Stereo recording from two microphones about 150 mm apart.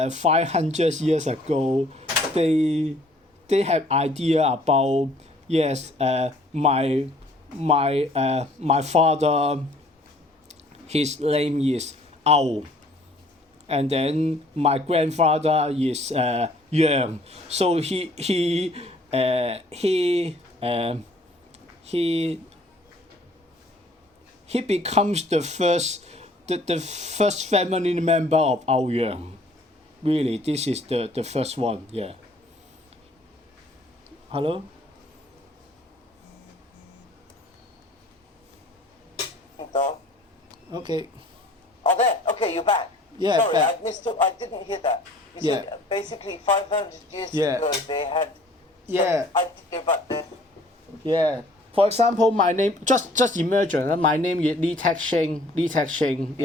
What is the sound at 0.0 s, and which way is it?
Speech, 50° right (ahead or behind).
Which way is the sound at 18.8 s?
45° right (ahead or behind).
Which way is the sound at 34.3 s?
40° right (ahead or behind).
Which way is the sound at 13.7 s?
45° right (ahead or behind).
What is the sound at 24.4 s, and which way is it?
Speech, 45° right (ahead or behind).